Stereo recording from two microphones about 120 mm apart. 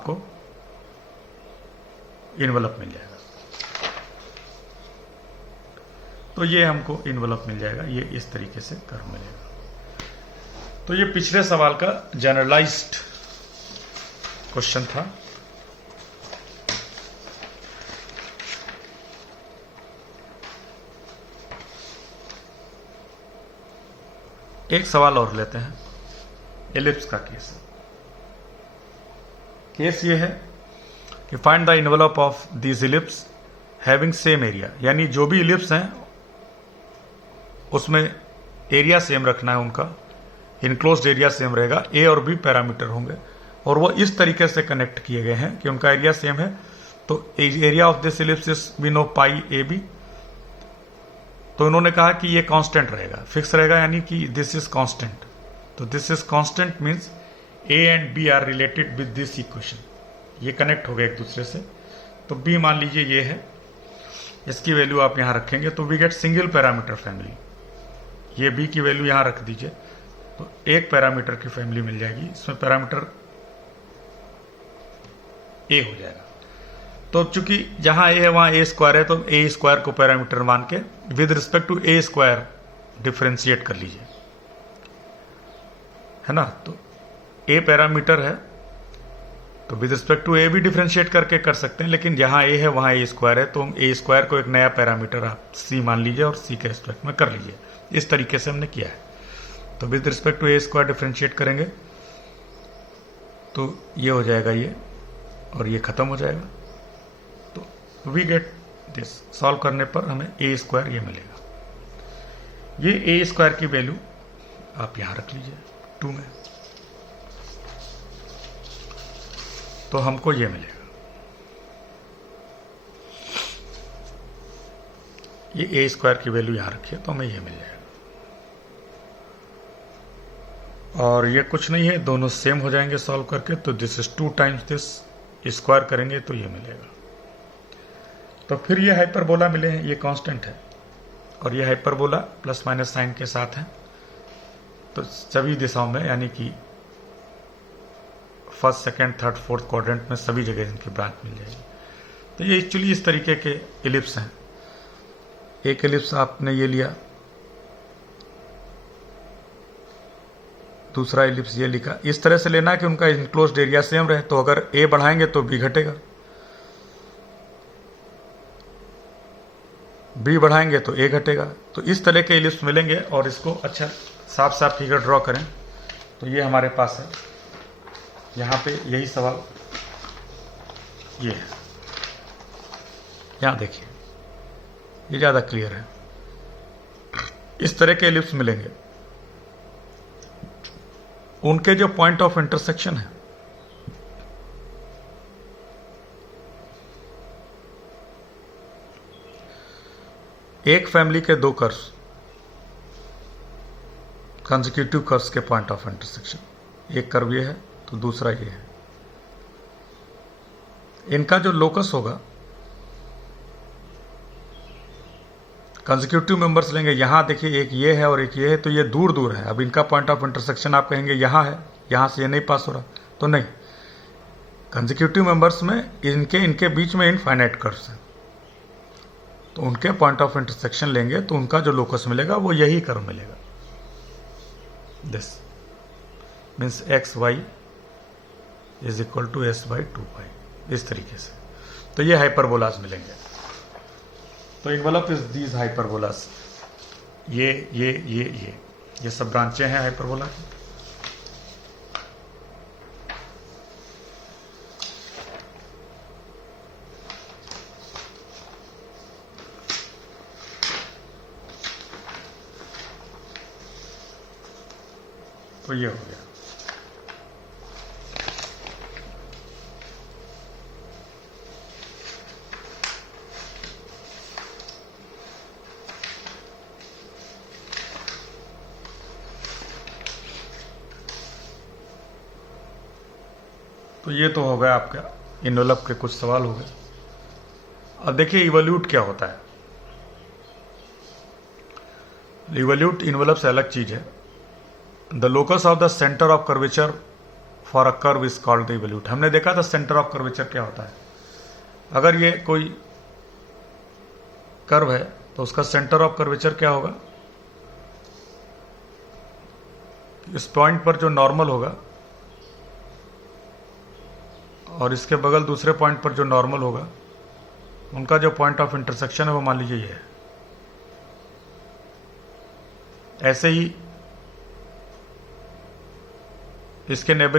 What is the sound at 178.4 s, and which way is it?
Speech, 25° right (ahead or behind).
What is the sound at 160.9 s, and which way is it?
A man's voice, 10° left (ahead or behind).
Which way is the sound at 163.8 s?
Centre (ahead or behind).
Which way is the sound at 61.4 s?
65° right (ahead or behind).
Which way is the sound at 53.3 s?
70° right (ahead or behind).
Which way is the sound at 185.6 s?
35° right (ahead or behind).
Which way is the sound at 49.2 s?
70° right (ahead or behind).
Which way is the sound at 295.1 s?
25° right (ahead or behind).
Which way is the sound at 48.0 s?
25° right (ahead or behind).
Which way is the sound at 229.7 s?
Centre (ahead or behind).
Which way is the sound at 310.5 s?
35° right (ahead or behind).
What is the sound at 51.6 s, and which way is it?
Speech, 30° right (ahead or behind).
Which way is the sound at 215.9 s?
Centre (ahead or behind).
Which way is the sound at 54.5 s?
30° right (ahead or behind).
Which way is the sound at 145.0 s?
35° right (ahead or behind).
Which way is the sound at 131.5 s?
25° right (ahead or behind).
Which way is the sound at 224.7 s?
Centre (ahead or behind).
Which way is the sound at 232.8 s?
25° right (ahead or behind).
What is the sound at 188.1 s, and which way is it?
Speech, centre (ahead or behind).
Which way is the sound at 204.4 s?
Centre (ahead or behind).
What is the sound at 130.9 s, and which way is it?
Speech, 35° right (ahead or behind).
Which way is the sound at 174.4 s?
35° right (ahead or behind).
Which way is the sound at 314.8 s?
25° right (ahead or behind).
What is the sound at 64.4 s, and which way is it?
Speech, 30° right (ahead or behind).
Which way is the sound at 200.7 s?
Centre (ahead or behind).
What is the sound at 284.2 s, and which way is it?
Speech, 25° right (ahead or behind).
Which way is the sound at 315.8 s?
40° right (ahead or behind).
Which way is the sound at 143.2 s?
40° right (ahead or behind).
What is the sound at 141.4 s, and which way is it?
Speech, 25° right (ahead or behind).